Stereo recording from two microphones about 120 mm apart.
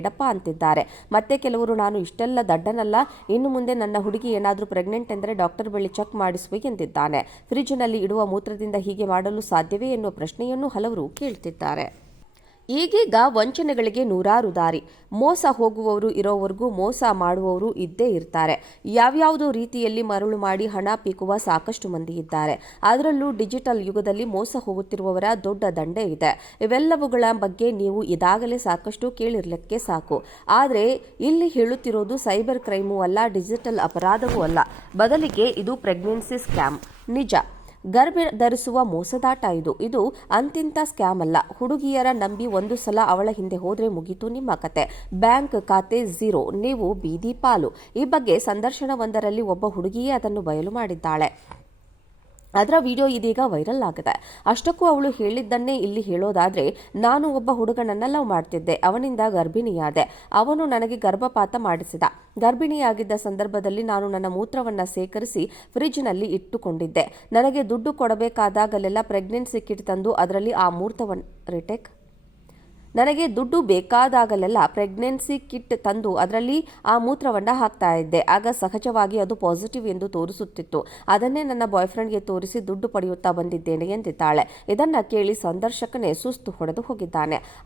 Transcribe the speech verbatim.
ದಡ್ಡಪ್ಪ ಅಂತಿದ್ದಾರೆ. ಮತ್ತೆ ಕೆಲವರು ನಾನು ಇಷ್ಟೆಲ್ಲ ದಡ್ಡನಲ್ಲ, ಇನ್ನು ಮುಂದೆ ನನ್ನ ಹುಡುಗಿ ಏನಾದರೂ ಪ್ರೆಗ್ನೆಂಟ್ ಎಂದರೆ ಡಾಕ್ಟರ್ ಬಳಿ ಚೆಕ್ ಮಾಡಿಸುವೆ ಎಂದಿದ್ದಾನೆ. ಫ್ರಿಜ್ನಲ್ಲಿ ಇಡುವ ಮೂತ್ರದಿಂದ ಹೀಗೆ ಮಾಡಲು ಸಾಧ್ಯವೇ ಎನ್ನುವ ಪ್ರಶ್ನೆಯನ್ನು ಹಲವರು ಕೇಳ್ತಿದ್ದಾರೆ. ಈಗೀಗ ವಂಚನೆಗಳಿಗೆ ನೂರಾರು ದಾರಿ. ಮೋಸ ಹೋಗುವವರು ಇರೋವರೆಗೂ ಮೋಸ ಮಾಡುವವರು ಇದ್ದೇ ಇರ್ತಾರೆ. ಯಾವ್ಯಾವುದೋ ರೀತಿಯಲ್ಲಿ ಮರಳು ಮಾಡಿ ಹಣ ಪೀಕುವ ಸಾಕಷ್ಟು ಮಂದಿ ಇದ್ದಾರೆ. ಅದರಲ್ಲೂ ಡಿಜಿಟಲ್ ಯುಗದಲ್ಲಿ ಮೋಸ ಹೋಗುತ್ತಿರುವವರ ದೊಡ್ಡ ದಂಡೆ ಇದೆ. ಇವೆಲ್ಲವುಗಳ ಬಗ್ಗೆ ನೀವು ಇದಾಗಲೇ ಸಾಕಷ್ಟು ಕೇಳಿರ್ಲಿಕ್ಕೆ ಸಾಕು. ಆದರೆ ಇಲ್ಲಿ ಹೇಳುತ್ತಿರೋದು ಸೈಬರ್ ಕ್ರೈಮೂ ಅಲ್ಲ, ಡಿಜಿಟಲ್ ಅಪರಾಧವೂ ಅಲ್ಲ. ಬದಲಿಗೆ ಇದು ಪ್ರೆಗ್ನೆನ್ಸಿ ಸ್ಕ್ಯಾಮ್. ನಿಜ, ಗರ್ಭ ಧರಿಸುವ ಮೋಸದಾಟ ಇದು. ಇದು ಅಂತಿಂತ ಸ್ಕ್ಯಾಮ್ ಅಲ್ಲ. ಹುಡುಗಿಯರ ನಂಬಿ ಒಂದು ಸಲ ಅವಳ ಹಿಂದೆ ಹೋದ್ರೆ ಮುಗೀತು ನಿಮ್ಮ ಕತೆ. ಬ್ಯಾಂಕ್ ಖಾತೆ ಝೀರೋ, ನೀವು ಬೀದಿ ಪಾಲು. ಈ ಬಗ್ಗೆ ಸಂದರ್ಶನವೊಂದರಲ್ಲಿ ಒಬ್ಬ ಹುಡುಗಿಯೇ ಅದನ್ನು ಬಯಲು ಮಾಡಿದ್ದಾಳೆ. ಅದರ ವಿಡಿಯೋ ಇದೀಗ ವೈರಲ್ ಆಗಿದೆ. ಅಷ್ಟಕ್ಕೂ ಅವಳು ಹೇಳಿದ್ದನ್ನೇ ಇಲ್ಲಿ ಹೇಳೋದಾದ್ರೆ, ನಾನು ಒಬ್ಬ ಹುಡುಗನನ್ನ ಲವ್ ಮಾಡ್ತಿದ್ದೆ. ಅವನಿಂದ ಗರ್ಭಿಣಿಯಾದೆ. ಅವನು ನನಗೆ ಗರ್ಭಪಾತ ಮಾಡಿಸಿದ. ಗರ್ಭಿಣಿಯಾಗಿದ್ದ ಸಂದರ್ಭದಲ್ಲಿ ನಾನು ನನ್ನ ಮೂತ್ರವನ್ನ ಸೇಕರಿಸಿ ಫ್ರಿಜ್ನಲ್ಲಿ ಇಟ್ಟುಕೊಂಡಿದ್ದೆ. ನನಗೆ ದುಡ್ಡು ಕೊಡಬೇಕಾದಾಗಲೆಲ್ಲ ಪ್ರೆಗ್ನೆನ್ಸಿ ಕಿಟ್ ತಂದು ಅದರಲ್ಲಿ ಆ ಮೂತ್ರವನ್ನು ರಿಟೇಕ್ ನನಗೆ ದುಡ್ಡು ಬೇಕಾದಾಗಲೆಲ್ಲ ಪ್ರೆಗ್ನೆನ್ಸಿ ಕಿಟ್ ತಂದು ಅದರಲ್ಲಿ ಆ ಮೂತ್ರವನ್ನ ಹಾಕ್ತಾ ಇದ್ದೆ. ಆಗ ಸಹಜವಾಗಿ ಅದು ಪಾಸಿಟಿವ್ ಎಂದು ತೋರಿಸುತ್ತಿತ್ತು. ಅದನ್ನೇ ನನ್ನ ಬಾಯ್ ಫ್ರೆಂಡ್ಗೆ ತೋರಿಸಿ ದುಡ್ಡು ಪಡೆಯುತ್ತಾ ಬಂದಿದ್ದೇನೆ ಎಂದಿದ್ದಾಳೆ. ಇದನ್ನ ಕೇಳಿ ಸಂದರ್ಶಕನೇ ಸುಸ್ತು ಹೊಡೆದು ಹೋಗಿದ್ದಾನೆ.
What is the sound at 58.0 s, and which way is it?
A woman's voice, 15° left (ahead or behind).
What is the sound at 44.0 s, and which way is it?
A woman's voice, 50° left (ahead or behind).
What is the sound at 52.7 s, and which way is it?
A woman's voice, 55° left (ahead or behind).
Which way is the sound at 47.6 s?
20° left (ahead or behind).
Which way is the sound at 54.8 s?
15° left (ahead or behind).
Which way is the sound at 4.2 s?
15° left (ahead or behind).